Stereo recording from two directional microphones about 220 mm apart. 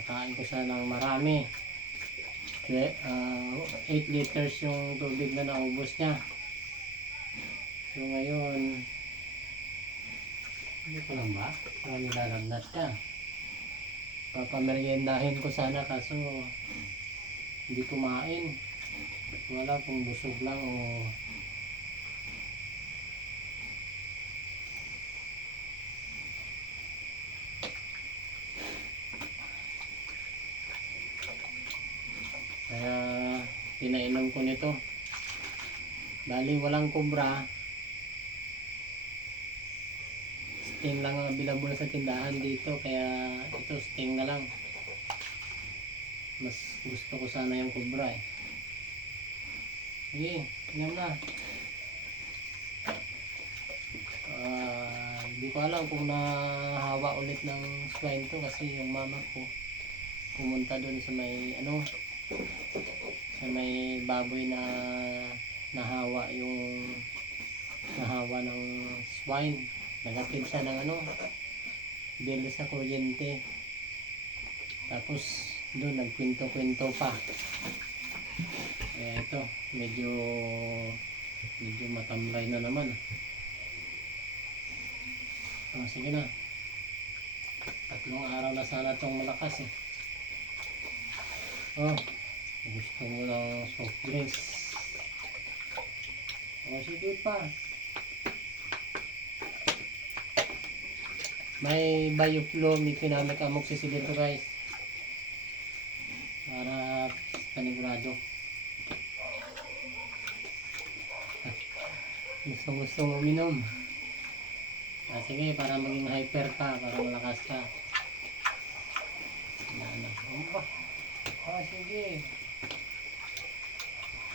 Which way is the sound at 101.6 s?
35° right (ahead or behind).